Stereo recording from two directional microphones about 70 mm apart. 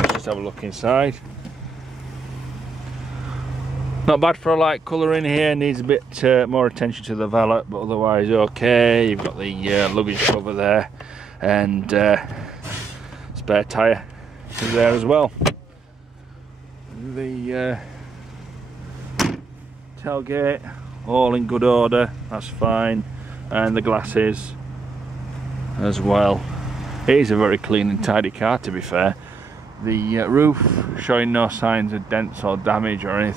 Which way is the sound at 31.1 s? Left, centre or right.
Right.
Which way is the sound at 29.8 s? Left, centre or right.
Right.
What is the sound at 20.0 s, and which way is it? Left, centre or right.
Speech, right.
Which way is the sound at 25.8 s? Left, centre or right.
Centre.